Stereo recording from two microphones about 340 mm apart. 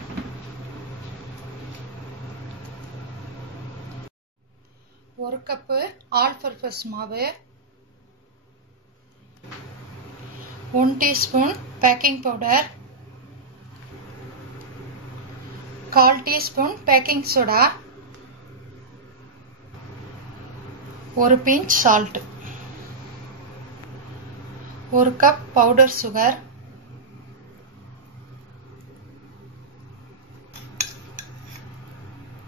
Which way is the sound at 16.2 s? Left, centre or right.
Right.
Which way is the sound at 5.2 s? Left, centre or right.
Right.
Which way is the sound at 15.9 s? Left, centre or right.
Right.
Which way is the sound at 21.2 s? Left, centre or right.
Right.